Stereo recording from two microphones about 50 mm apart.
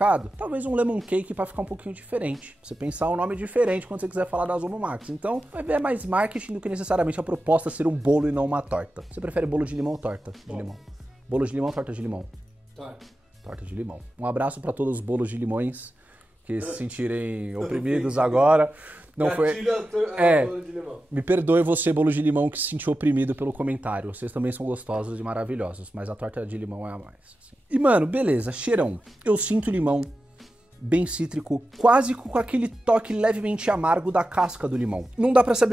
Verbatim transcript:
Talvez um lemon cake para ficar um pouquinho diferente. Você pensar um nome diferente quando você quiser falar da Asomo Max. Então, vai ver mais marketing do que necessariamente a proposta ser um bolo e não uma torta. Você prefere bolo de limão ou torta de Bom. limão? Bolo de limão ou torta de limão? Torta. Torta de limão. Um abraço para todos os bolos de limões que se sentirem oprimidos agora. Não foi. É, bolo de limão. Me perdoe você, bolo de limão, que se sentiu oprimido pelo comentário. Vocês também são gostosos e maravilhosos, mas a torta de limão é a mais. Assim. E, mano, beleza, cheirão. Eu sinto limão, bem cítrico, quase com aquele toque levemente amargo da casca do limão. Não dá pra saber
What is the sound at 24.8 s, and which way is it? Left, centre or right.
Speech, right.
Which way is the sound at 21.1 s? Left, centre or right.
Right.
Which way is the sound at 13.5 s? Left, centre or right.
Right.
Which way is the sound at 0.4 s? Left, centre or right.
Right.